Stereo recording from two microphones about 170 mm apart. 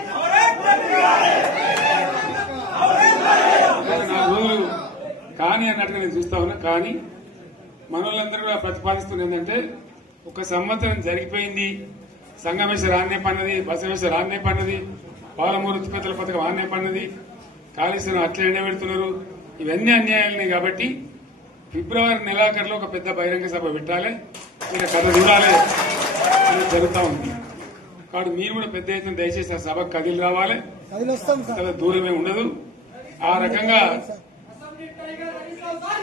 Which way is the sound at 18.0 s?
50° right (ahead or behind).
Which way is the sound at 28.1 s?
50° right (ahead or behind).